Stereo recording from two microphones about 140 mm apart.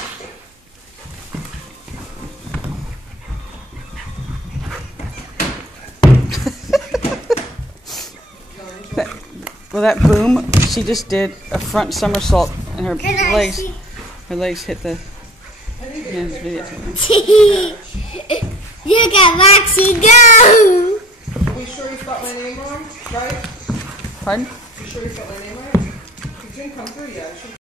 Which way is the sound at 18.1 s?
40° left (ahead or behind).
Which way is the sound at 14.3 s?
Centre (ahead or behind).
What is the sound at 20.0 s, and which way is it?
A child's voice, 60° left (ahead or behind).